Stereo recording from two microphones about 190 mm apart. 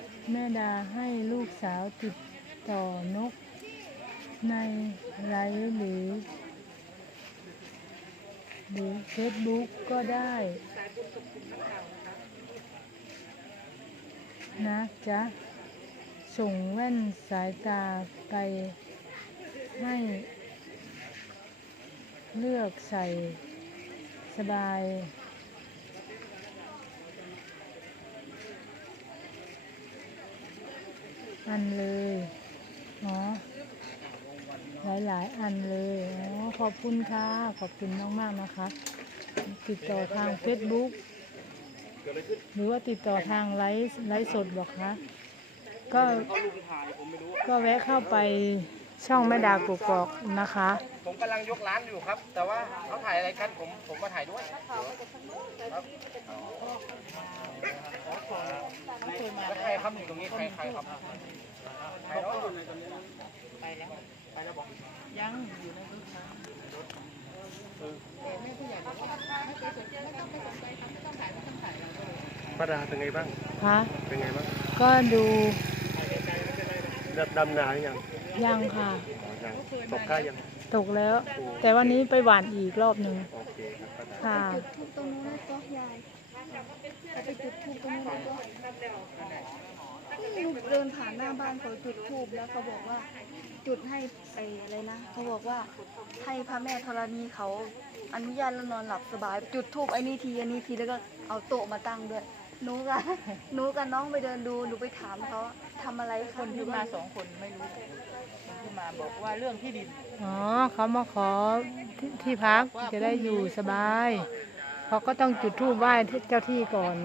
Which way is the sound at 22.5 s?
35° left (ahead or behind).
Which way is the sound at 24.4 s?
35° left (ahead or behind).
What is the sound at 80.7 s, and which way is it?
Speech, 30° left (ahead or behind).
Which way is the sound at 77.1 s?
10° left (ahead or behind).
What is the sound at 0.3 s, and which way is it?
Speech, 30° left (ahead or behind).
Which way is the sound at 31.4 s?
35° left (ahead or behind).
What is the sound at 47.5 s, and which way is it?
Speech, 35° left (ahead or behind).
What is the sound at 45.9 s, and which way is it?
Speech, 40° left (ahead or behind).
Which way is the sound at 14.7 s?
35° left (ahead or behind).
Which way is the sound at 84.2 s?
30° left (ahead or behind).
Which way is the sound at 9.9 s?
40° left (ahead or behind).